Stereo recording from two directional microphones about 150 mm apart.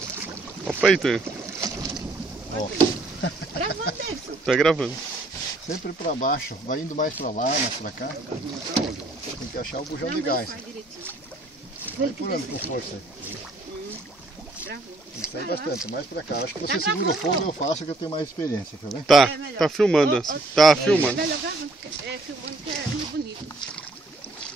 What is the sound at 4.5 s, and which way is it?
Speech, centre (ahead or behind).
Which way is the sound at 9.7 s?
75° left (ahead or behind).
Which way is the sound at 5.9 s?
70° left (ahead or behind).